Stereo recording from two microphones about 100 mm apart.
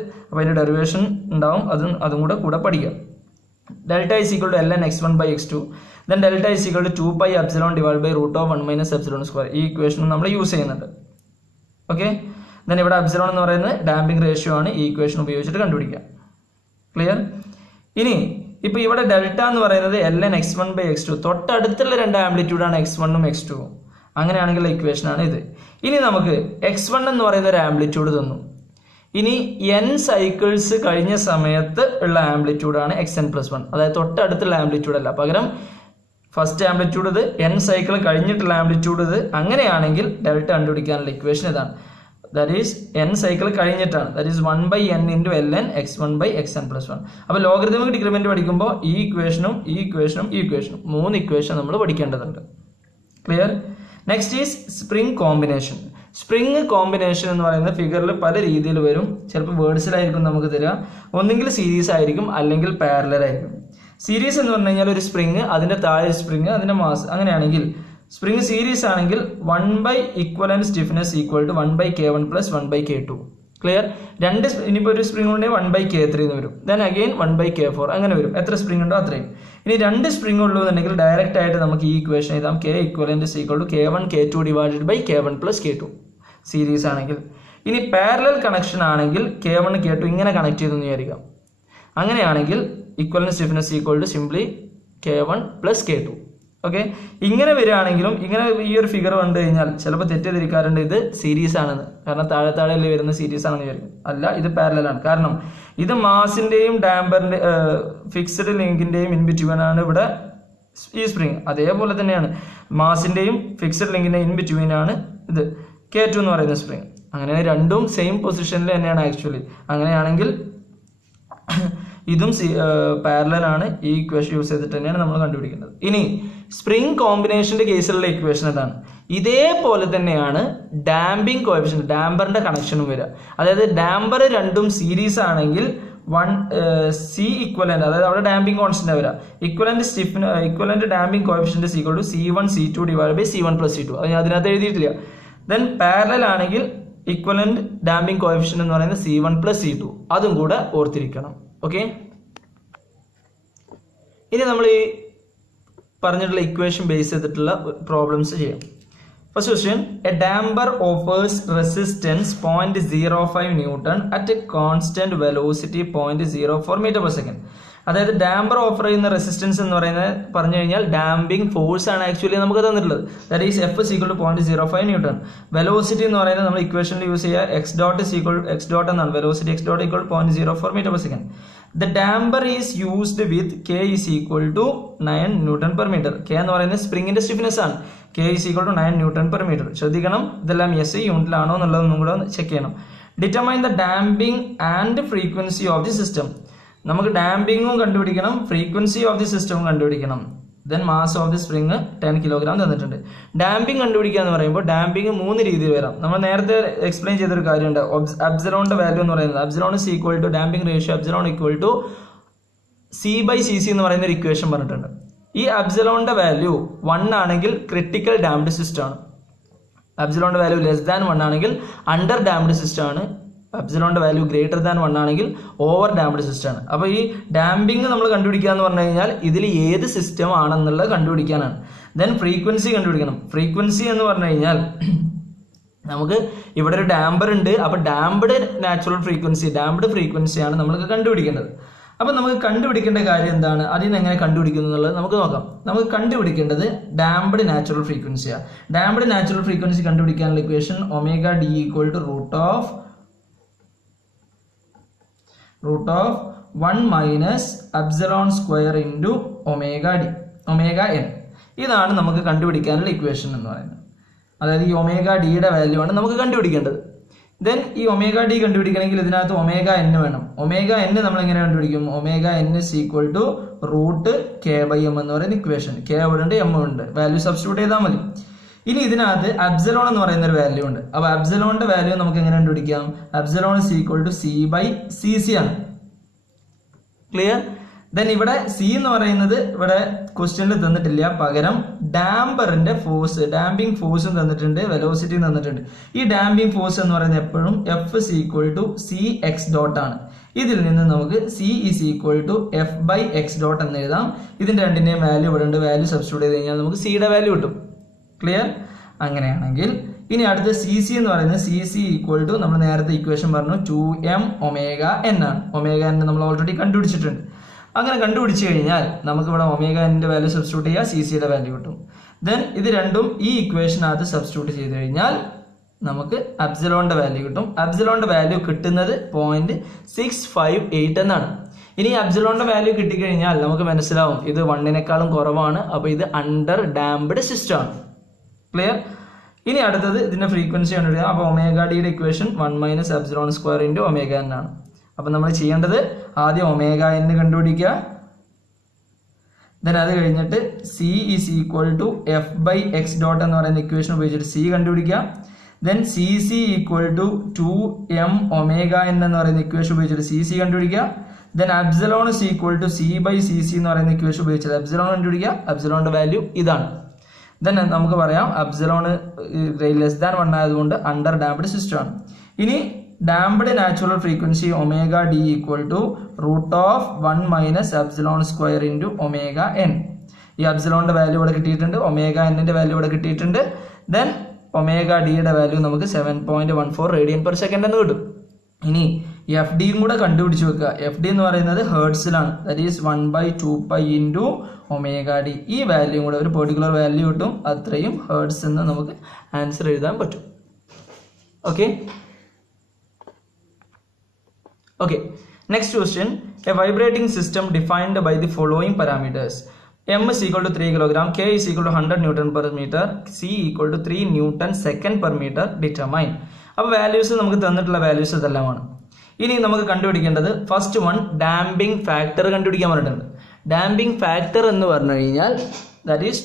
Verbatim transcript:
അപ്പോൾ അതിൻ്റെ ഡെറിവേഷൻ ഉണ്ടാവും, അതും അതും കൂടെ കൂടെ പഠിക്കുക. Delta is equal to L N X one by X to, then delta is equal to to pi epsilon divide by root of one minus epsilon square. ഈ equation നമ്മൾ യൂസ് ചെയ്യുന്നുണ്ട്. ഓക്കെ, ദെൻ ഇവിടെ epsilon എന്ന് പറയുന്നത് damping ratio ആണ്, ഈ equation ഉപയോഗിച്ചിട്ട് കണ്ടുപിടിക്കുക. ക്ലിയർ? ഇനി ഇപ്പോൾ ഇവിടെ ഡെൽറ്റ എന്ന് പറയുന്നത് L N X one by X to, തൊട്ടടുത്തുള്ള രണ്ട് ആംപ്ലിറ്റ്യൂഡാണ് എക്സ് വണ്ണും എക്സ് ടുവും. അങ്ങനെയാണെങ്കിലുള്ള ഇക്വേഷനാണ് ഇത്. ഇനി നമുക്ക് എക്സ് വൺ എന്ന് പറയുന്ന ഒരു ആംപ്ലിറ്റ്യൂഡ് തന്നു. ഇനി എൻ സൈക്കിൾസ് കഴിഞ്ഞ സമയത്ത് ഉള്ള ആംപ്ലിറ്റ്യൂഡാണ് എക്സ് എൻ പ്ലസ് വൺ, അതായത് തൊട്ടടുത്തുള്ള ആംപ്ലിറ്റ്യൂഡ് അല്ല. പകരം ഫസ്റ്റ് ആംപ്ലിറ്റ്യൂഡ് ഇത്, എൻ സൈക്കിൾ കഴിഞ്ഞിട്ടുള്ള ആംപ്ലിറ്റ്യൂഡ് ഇത്. അങ്ങനെയാണെങ്കിൽ ഡെൽറ്റ കണ്ടുപിടിക്കാനുള്ള ഇക്വേഷൻ ഇതാണ്. ദാറ്റ് ഈസ് എൻ സൈക്കിൾ കഴിഞ്ഞിട്ടാണ്, that is one by N into L N X one by X N plus one. അപ്പോൾ ലോഗരിതമിക് ഡിക്രിമെന്റ് പഠിക്കുമ്പോൾ ഈ ഇക്വേഷനും ഈ ഇക്വേഷനും ഈ ഇക്വേഷനും മൂന്ന് ഇക്വേഷൻ നമ്മൾ പഠിക്കേണ്ടതുണ്ട്. Clear? Next is spring combination. Spring combination എന്ന് പറയുന്ന ഫിഗറിൽ പല രീതിയിൽ വരും. ചിലപ്പോൾ വേർഡ്സിലായിരിക്കും നമുക്ക് തരിക, ഒന്നെങ്കിൽ സീരീസ് ആയിരിക്കും അല്ലെങ്കിൽ പാരലൽ ആയിരിക്കും. സീരീസ് എന്ന് പറഞ്ഞു കഴിഞ്ഞാൽ ഒരു സ്പ്രിങ്, അതിന്റെ താഴെ സ്പ്രിങ്, അതിന്റെ മാസ്. അങ്ങനെയാണെങ്കിൽ സ്പ്രിങ് സീരീസ് ആണെങ്കിൽ one by equivalent stiffness equal to one by K one plus one by K two. Clear? രണ്ട് ഇനിയിപ്പോൾ ഒരു സ്പ്രിംഗ് ഉണ്ടെങ്കിൽ വൺ ബൈ കെ ത്രീ എന്ന് വരും, then again one by K four, അങ്ങനെ വരും. എത്ര സ്പ്രിംഗ് ഉണ്ടോ അത്രയും. ഇനി രണ്ട് സ്പ്രിംഗ് ഉള്ളൂ എന്നുണ്ടെങ്കിൽ ഡയറക്റ്റ് ആയിട്ട് നമുക്ക് ഈ ഇക്വേഷൻ എഴുതാം, K equivalent is equal to K one K two divided by K one plus K two, series ആണെങ്കിൽ. ഇനി പാരലൽ കണക്ഷൻ ആണെങ്കിൽ കെ വൺ കെ ടു ഇങ്ങനെ കണക്ട് ചെയ്തെന്ന് വിചാരിക്കാം. അങ്ങനെയാണെങ്കിൽ equivalent stiffness equal to simply K one plus K two. Okay, ഇങ്ങനെ വരികയാണെങ്കിലും ഇങ്ങനെ ഈ ഒരു ഫിഗർ കണ്ടു കഴിഞ്ഞാൽ ചിലപ്പോൾ തെറ്റിദ്ധരിക്കാറുണ്ട് ഇത് സീരീസ് ആണെന്ന്. കാരണം താഴെ താഴെ വരുന്ന സീരീസ് ആണെന്ന് വിചാരിക്കും. അല്ല, ഇത് പാരലൽ ആണ്. കാരണം ഇത് മാസിന്റെയും ഡാമ്പറിന്റെ ഫിക്സ്ഡ് ലിങ്കിന്റെയും ഇൻ ബിറ്റ്വീൻ ആണ് ഇവിടെ ഈ സ്പ്രിങ്. അതേപോലെ തന്നെയാണ് മാസിന്റെയും ഫിക്സ്ഡ് ലിങ്കിന്റെയും ഇൻ ബിറ്റ്വീൻ ആണ് ഇത് കെ ടു എന്ന് പറയുന്ന സ്പ്രിങ്. അങ്ങനെ രണ്ടും സെയിം പൊസിഷനിൽ തന്നെയാണ് ആക്ച്വലി. അങ്ങനെയാണെങ്കിൽ ഇതും പാരലൽ ആണ്. ഈ ഇക്വേഷൻ യൂസ് ചെയ്തിട്ട് തന്നെയാണ് നമ്മൾ കണ്ടുപിടിക്കേണ്ടത്. ഇനി സ്പ്രിംഗ് കോമ്പിനേഷന്റെ കേസിലുള്ള ഇക്വേഷൻ ഇതാണ്. ഇതേപോലെ തന്നെയാണ് ഡാമ്പിംഗ് കോഎഫിഷ്യന്റ്, ഡാമ്പറിന്റെ കണക്ഷനും വരിക. അതായത് ഡാമ്പർ രണ്ടും സീരീസ് ആണെങ്കിൽ വൺ സി ഇക്വലന്റ്, അതായത് അവിടെ ഡാമ്പിംഗ് കോൺസ്റ്റന്റ് വരാം. Equivalent stiff equivalent damping coefficient is equal to C one C to divide by C one plus C to. അത് ഞാൻ അതിനകത്ത് എഴുതിയിട്ടില്ല. ദെൻ പാരലൽ ആണെങ്കിൽ ഇക്വലന്റ് ഡാമ്പിംഗ് കോഎഫിഷ്യന്റ് എന്ന് പറയുന്നത് C one plus C to, അതും കൂടെ ഓർത്തിരിക്കണം. ഓക്കെ, ഇനി നമ്മൾ ഈ പറഞ്ഞിട്ടുള്ള ഇക്വേഷൻ ബേസ് ചെയ്തിട്ടുള്ള പ്രോബ്ലംസ് ചെയ്യാം. First question, A damper offers resistance point zero five newton at A constant velocity point zero four metre per second. അതായത് ഡാമ്പർ ഓഫർ ചെയ്യുന്ന റെസിസ്റ്റൻസ് എന്ന് പറയുന്നത് പറഞ്ഞു കഴിഞ്ഞാൽ ഡാമ്പിംഗ് ഫോഴ്സ് ആണ് ആക്ച്വലി നമുക്ക് തന്നിട്ടുള്ളത്. That is F is equal two point zero five newton. Velocity എന്ന് പറയുന്നത് നമ്മൾ ഇക്വേഷനിൽ യൂസ് ചെയ്യുക X dot is equal X dot എന്നാണ്. Velocity X dot equal point zero four metre per second. The damper is used with K is equal to nine Newton per meter. K എന്ന് പറയുന്നത് സ്പ്രിംഗിന്റെ stiffness ആണ്. K is equal to nine Newton per meter. ശ്രദ്ധിക്കണം, ഇതെല്ലാം S I യൂണിറ്റിലാണോ എന്നുള്ളതൊന്നും കൂടെ check ചെയ്യണം. Determine the damping and frequency of the system. നമുക്ക് ഡാമ്പിങ്ങും കണ്ടുപിടിക്കണം, ഫ്രീക്വൻസി ഓഫ് ദി സിസ്റ്റവും കണ്ടുപിടിക്കണം. Then mass of the spring ten kilogram തന്നിട്ടുണ്ട്. ഡാമ്പിംഗ് കണ്ടുപിടിക്കുക എന്ന് പറയുമ്പോൾ ഡാമ്പിംഗ് മൂന്ന് രീതിയിൽ വരാം. നമ്മൾ നേരത്തെ എക്സ്പ്ലെയിൻ ചെയ്തൊരു കാര്യമുണ്ട്, അബ്സലോണിന്റെ വാല്യൂ എന്ന് പറയുന്നത്. Epsilon is equal to damping ratio epsilon equal to C by C C എന്ന് പറയുന്ന ഒരു ഇക്വേഷൻ പറഞ്ഞിട്ടുണ്ട്. ഈ അബ്സലോണിന്റെ വാല്യൂ വൺ ആണെങ്കിൽ ക്രിട്ടിക്കൽ ഡാംപ്ഡ് സിസ്റ്റം ആണ്. എപ്സിലോണിന്റെ വാല്യൂ ലെസ് ദാൻ വൺ ആണെങ്കിൽ അണ്ടർ ഡാംഡ് സിസ്റ്റം ആണ്. എപ്സിലോണിന്റെ വാല്യൂ ഗ്രേറ്റർ ദാൻ വൺ ആണെങ്കിൽ ഓവർ ഡാംഡ് സിസ്റ്റം ആണ്. അപ്പോൾ ഈ ഡാമ്പിംഗ് നമ്മൾ കണ്ടുപിടിക്കുക എന്ന് പറഞ്ഞു കഴിഞ്ഞാൽ ഇതിൽ ഏത് സിസ്റ്റം ആണെന്നുള്ളത് കണ്ടുപിടിക്കാനാണ്. ദെൻ ഫ്രീക്വൻസി കണ്ടുപിടിക്കണം. ഫ്രീക്വൻസി എന്ന് പറഞ്ഞു കഴിഞ്ഞാൽ നമുക്ക് ഇവിടെ ഒരു ഡാമ്പർ ഉണ്ട്. അപ്പോൾ ഡാംപ്ഡ് നാച്ചുറൽ ഫ്രീക്വൻസി ഡാംപ്ഡ് ഫ്രീക്വൻസിയാണ് നമുക്ക് കണ്ടുപിടിക്കേണ്ടത്. അപ്പം നമുക്ക് കണ്ടുപിടിക്കേണ്ട കാര്യം എന്താണ്, അതിൽ നിന്ന് എങ്ങനെ കണ്ടുപിടിക്കുന്നു എന്നുള്ളത് നമുക്ക് നോക്കാം. നമുക്ക് കണ്ടുപിടിക്കേണ്ടത് damped natural ഫ്രീക്വൻസിയാണ്. Damped natural frequency കണ്ടുപിടിക്കാനുള്ള equation omega D equal to root of root of one minus epsilon square into omega D omega N. ഇതാണ് നമുക്ക് കണ്ടുപിടിക്കാനുള്ള ഇക്വേഷൻ എന്ന് പറയുന്നത്. അതായത് ഈ ഒമേഗ ഡിയുടെ വാല്യൂ ആണ് നമുക്ക് കണ്ടുപിടിക്കേണ്ടത്. ദെൻ ഈ ഒമേഗ ഡി കണ്ടുപിടിക്കണമെങ്കിൽ ഇതിനകത്ത് ഒമേഗ എൻ വേണം. ഒമേഗ എൻ നമ്മൾ എങ്ങനെ കണ്ടുപിടിക്കും? Omega N is equal to root K by M എന്ന് പറയുന്ന ഇക്വേഷൻ. കെ അവിടെ ഉണ്ട്, എം ഉണ്ട്, വാല്യൂ സബ്സ്റ്റിറ്റ്യൂട്ട് ചെയ്താൽ മതി. ഇനി ഇതിനകത്ത് എപ്സിലോൺ എന്ന് പറയുന്ന ഒരു വാല്യൂ ഉണ്ട്. അപ്പൊ എപ്സിലോണിന്റെ വാല്യൂ നമുക്ക് എങ്ങനെ കണ്ടുപിടിക്കാം? Epsilon is equal to C by C C ആണ്. ക്ലിയർ? ദെൻ ഇവിടെ സി എന്ന് പറയുന്നത് ഇവിടെ ക്വസ്റ്റ്യനിൽ തന്നിട്ടില്ല, പകരം ഡാംബറിന്റെ ഫോഴ്സ് ഡാമ്പിംഗ് ഫോഴ്സും തന്നിട്ടുണ്ട്, വെലോസിറ്റിയും തന്നിട്ടുണ്ട്. ഈ ഡാമ്പിംഗ് ഫോഴ്സ് എന്ന് പറയുന്നത് എപ്പോഴും F is equal to C X dot ആണ്. ഇതിൽ നിന്ന് നമുക്ക് C is equal to F by X dot എന്ന് എഴുതാം. ഇതിന്റെ രണ്ടിന്റെയും വാല്യൂ ഇവിടെ ഉണ്ട്, വാല്യൂ സബ്സ്റ്റിറ്റ്യൂട്ട് ചെയ്ത് കഴിഞ്ഞാൽ നമുക്ക് സിയുടെ വാല്യൂ കിട്ടും. ക്ലിയർ? അങ്ങനെയാണെങ്കിൽ ഇനി അടുത്ത സി സി എന്ന് പറയുന്നത് സി സി ഈക്വൽ ടു നമ്മൾ നേരത്തെ ഇക്വേഷൻ പറഞ്ഞു ടു എം ഒമേഗ എൻ ആണ്. ഒമേഗ എൻ നമ്മൾ ഓൾറെഡി കണ്ടുപിടിച്ചിട്ടുണ്ട്. അങ്ങനെ കണ്ടുപിടിച്ച് കഴിഞ്ഞാൽ നമുക്ക് ഇവിടെ ഒമേഗ എന്നിന്റെ വാല്യൂ സബ്സ്റ്റിറ്റ്യൂട്ട് ചെയ്യുക, സി സിയുടെ വാല്യൂ കിട്ടും. ദെൻ ഇത് രണ്ടും ഈ ഇക്വേഷനകത്ത് സബ്സ്റ്റിറ്റ്യൂട്ട് ചെയ്ത് കഴിഞ്ഞാൽ നമുക്ക് എപ്സിലോണിന്റെ വാല്യൂ കിട്ടും. എപ്സിലോണിന്റെ വാല്യൂ കിട്ടുന്നത് പോയിന്റ് സിക്സ് ഫൈവ് എയ്റ്റ് എന്നാണ്. ഇനി എപ്സിലോണിന്റെ വാല്യൂ കിട്ടിക്കഴിഞ്ഞാൽ നമുക്ക് മനസ്സിലാവും ഇത് വണ്ണിനേക്കാളും കുറവാണ്. അപ്പൊ ഇത് അണ്ടർ ഡാംപ്ഡ് സിസ്റ്റം ആണ്. ക്ലിയർ? ഇനി അടുത്തത് ഇതിന്റെ ഫ്രീക്വൻസി കണ്ടുപിടിക്കുക. അപ്പൊ ഒമേഗ ഡിയുടെ equation one minus epsilon square into omega N ആണ്. അപ്പൊ നമ്മൾ ചെയ്യേണ്ടത് ആദ്യം ഒമേഗ എൻ കണ്ടുപിടിക്കുക. ദെൻ അത് കഴിഞ്ഞിട്ട് C is equal to F by X dot എന്ന് പറയുന്ന ഇക്വേഷൻ ഉപയോഗിച്ചിട്ട് സി കണ്ടുപിടിക്കുക. Then C C equal to to M omega N എന്ന് പറയുന്ന ഇക്വേഷൻ ഉപയോഗിച്ചിട്ട് സി സി കണ്ടുപിടിക്കുക. Then epsilon is equal to C by C C എന്ന് പറയുന്ന ഇക്വേഷൻ ഉപയോഗിച്ചിട്ട് എപ്സിലോൺ കണ്ടുപിടിക്കുക. എപ്സിലോണിന്റെ വാല്യൂ ഇതാണ്. ദെൻ നമുക്ക് പറയാം എപ്സിലോൺ ലെസ് ദാൻ വൺ ആയതുകൊണ്ട് അണ്ടർ ഡാംപ്ഡ് സിസ്റ്റം ആണ്. ഇനി damped natural frequency omega D equal to root of one minus epsilon square into omega N. ഈ എപ്സിലോണിന്റെ വാല്യൂ ഇവിടെ കിട്ടിയിട്ടുണ്ട്, ഒമേഗ എന്നിന്റെ വാല്യൂ ഇവിടെ കിട്ടിയിട്ടുണ്ട്. ദെൻ ഒമേഗ ഡിയുടെ വാല്യൂ നമുക്ക് seven point one four radian per second എന്ന് കിട്ടും. ഇനി എഫ് ഡിയും കൂടെ കണ്ടുപിടിച്ച് വെക്കുക. എഫ് ഡി എന്ന് പറയുന്നത് ഹേർട്സിലാണ്. That is one by two pi into omega D. ഈ വാല്യൂ കൂടെ ഒരു പെർട്ടിക്കുലർ വാല്യൂ കിട്ടും, അത്രയും ഹേർട്സ് എന്ന് നമുക്ക് ആൻസർ എഴുതാൻ പറ്റും. Okay okay next question. A vibrating system defined by the following parameters. M is equal to three kilogram, K is equal to one hundred newton per meter, C equal to three newton second per meter. Determine. അപ്പോൾ values നമുക്ക് തന്നിട്ടുള്ള values ഇതെല്ലാമാണ്. ഇനി നമുക്ക് കണ്ടുപിടിക്കേണ്ടത് first one damping factor കണ്ടുപിടിക്കാൻ പറഞ്ഞിട്ടുണ്ട്. Damping factor എന്ന് പറഞ്ഞു കഴിഞ്ഞാൽ ദാറ്റ് ഈസ്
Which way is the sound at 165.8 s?
35° left (ahead or behind).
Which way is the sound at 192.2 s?
30° left (ahead or behind).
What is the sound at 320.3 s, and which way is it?
Speech, 35° left (ahead or behind).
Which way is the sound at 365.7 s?
30° left (ahead or behind).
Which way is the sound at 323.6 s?
50° left (ahead or behind).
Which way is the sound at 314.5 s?
50° left (ahead or behind).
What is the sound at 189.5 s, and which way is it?
A man's voice, 30° left (ahead or behind).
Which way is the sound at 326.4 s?
30° left (ahead or behind).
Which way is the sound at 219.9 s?
20° left (ahead or behind).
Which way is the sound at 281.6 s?
55° left (ahead or behind).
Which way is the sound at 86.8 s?
10° left (ahead or behind).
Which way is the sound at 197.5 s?
35° left (ahead or behind).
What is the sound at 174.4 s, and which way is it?
A man's voice, 45° left (ahead or behind).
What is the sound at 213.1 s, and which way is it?
A man's voice, 30° left (ahead or behind).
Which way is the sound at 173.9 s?
25° left (ahead or behind).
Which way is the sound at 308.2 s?
40° left (ahead or behind).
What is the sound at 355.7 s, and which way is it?
A man's voice, 45° left (ahead or behind).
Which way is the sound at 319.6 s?
15° left (ahead or behind).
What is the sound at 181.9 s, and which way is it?
A man's voice, 35° left (ahead or behind).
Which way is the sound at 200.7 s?
35° left (ahead or behind).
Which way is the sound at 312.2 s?
45° left (ahead or behind).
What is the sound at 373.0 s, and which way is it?
A man's voice, 45° left (ahead or behind).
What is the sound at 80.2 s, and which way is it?
A man's voice, 25° left (ahead or behind).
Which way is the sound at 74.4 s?
30° left (ahead or behind).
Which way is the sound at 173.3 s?
40° left (ahead or behind).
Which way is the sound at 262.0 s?
30° left (ahead or behind).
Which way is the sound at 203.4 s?
20° left (ahead or behind).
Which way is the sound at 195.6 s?
40° left (ahead or behind).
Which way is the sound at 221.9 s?
20° left (ahead or behind).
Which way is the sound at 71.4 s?
30° left (ahead or behind).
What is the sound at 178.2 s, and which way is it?
Speech, 25° left (ahead or behind).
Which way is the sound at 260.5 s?
55° left (ahead or behind).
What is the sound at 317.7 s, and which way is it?
A man's voice, 30° left (ahead or behind).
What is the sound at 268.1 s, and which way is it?
A man's voice, 55° left (ahead or behind).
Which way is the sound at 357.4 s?
25° left (ahead or behind).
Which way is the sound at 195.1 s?
25° left (ahead or behind).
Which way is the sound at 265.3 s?
40° left (ahead or behind).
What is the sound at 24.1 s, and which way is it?
A man's voice, 30° left (ahead or behind).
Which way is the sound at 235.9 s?
35° left (ahead or behind).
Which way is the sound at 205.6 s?
25° left (ahead or behind).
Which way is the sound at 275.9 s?
35° left (ahead or behind).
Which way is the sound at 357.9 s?
40° left (ahead or behind).